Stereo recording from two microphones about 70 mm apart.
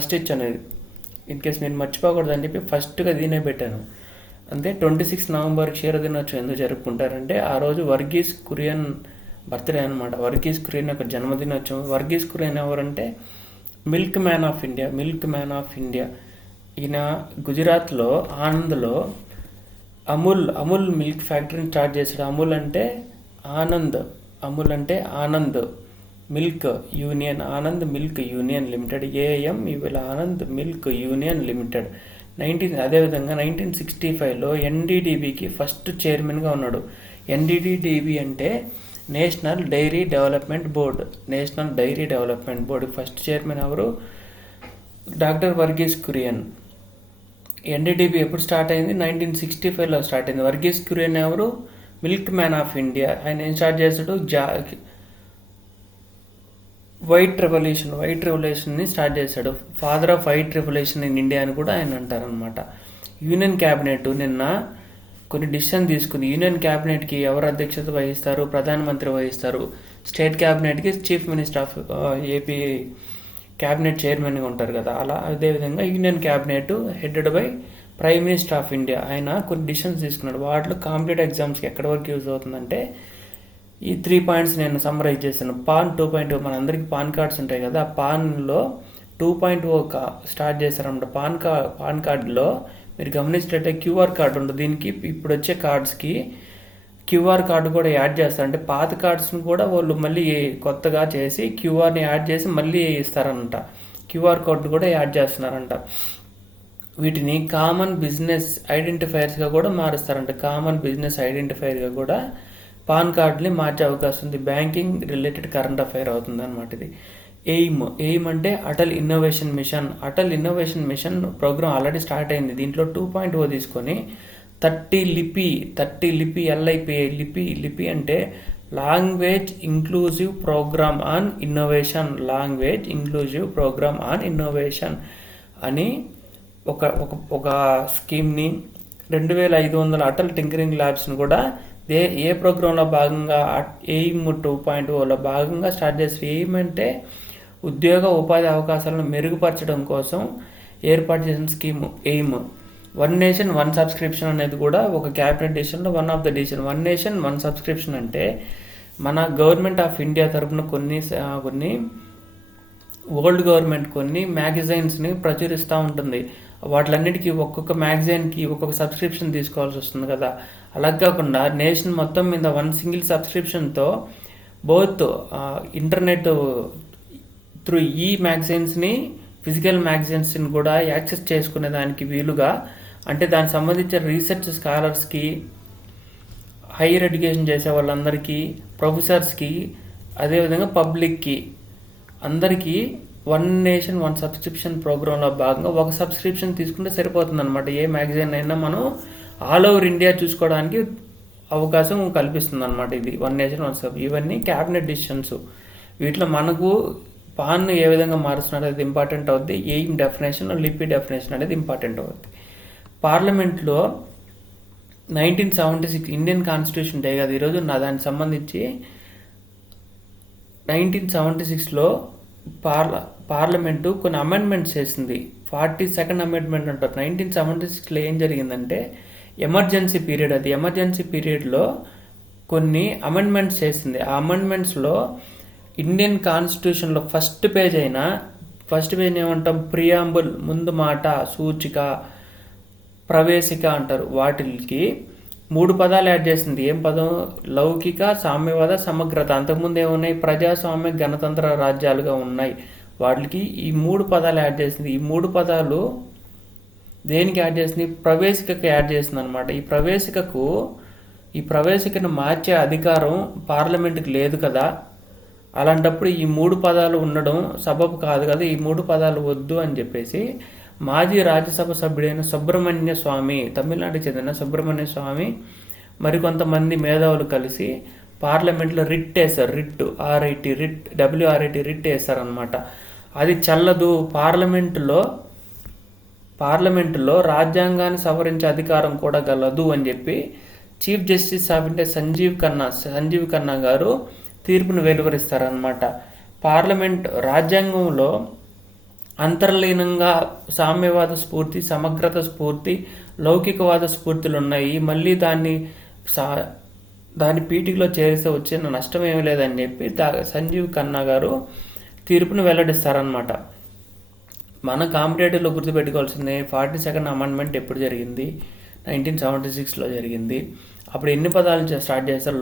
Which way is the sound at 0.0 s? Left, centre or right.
Right.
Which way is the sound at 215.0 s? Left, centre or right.
Right.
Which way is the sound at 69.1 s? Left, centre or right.
Centre.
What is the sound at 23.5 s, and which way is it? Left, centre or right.
Speech, centre.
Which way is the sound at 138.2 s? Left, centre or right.
Right.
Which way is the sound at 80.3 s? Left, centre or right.
Centre.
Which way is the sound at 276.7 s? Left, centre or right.
Right.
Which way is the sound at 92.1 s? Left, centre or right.
Centre.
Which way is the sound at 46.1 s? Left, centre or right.
Centre.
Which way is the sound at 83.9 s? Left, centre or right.
Centre.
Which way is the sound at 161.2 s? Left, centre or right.
Right.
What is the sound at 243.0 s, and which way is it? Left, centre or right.
Speech, right.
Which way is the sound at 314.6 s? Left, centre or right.
Centre.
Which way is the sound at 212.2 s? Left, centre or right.
Right.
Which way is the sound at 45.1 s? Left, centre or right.
Right.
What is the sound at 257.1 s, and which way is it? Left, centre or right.
A man's voice, right.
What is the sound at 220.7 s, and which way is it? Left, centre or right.
Speech, right.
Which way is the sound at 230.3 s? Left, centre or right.
Right.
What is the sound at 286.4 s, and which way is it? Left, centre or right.
A woman's voice, right.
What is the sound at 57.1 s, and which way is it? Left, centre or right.
A man's voice, right.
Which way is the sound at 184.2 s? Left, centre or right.
Right.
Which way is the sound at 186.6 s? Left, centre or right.
Right.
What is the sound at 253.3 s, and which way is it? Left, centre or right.
A man's voice, right.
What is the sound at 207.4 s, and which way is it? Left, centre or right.
Speech, right.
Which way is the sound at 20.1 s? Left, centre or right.
Right.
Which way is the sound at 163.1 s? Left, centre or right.
Right.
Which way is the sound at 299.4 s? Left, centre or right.
Right.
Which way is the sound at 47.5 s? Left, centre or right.
Right.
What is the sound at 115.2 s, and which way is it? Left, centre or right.
Speech, right.